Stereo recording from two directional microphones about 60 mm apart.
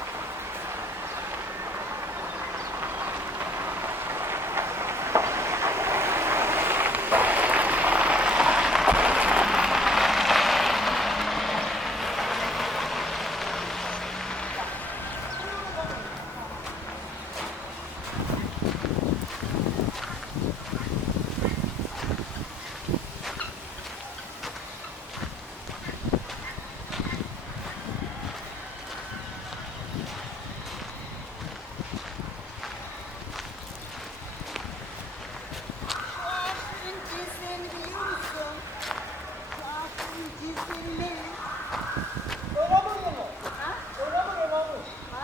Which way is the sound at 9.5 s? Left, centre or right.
Centre.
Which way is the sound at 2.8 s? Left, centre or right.
Right.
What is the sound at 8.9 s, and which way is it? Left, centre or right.
Applause, centre.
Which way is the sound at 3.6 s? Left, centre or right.
Right.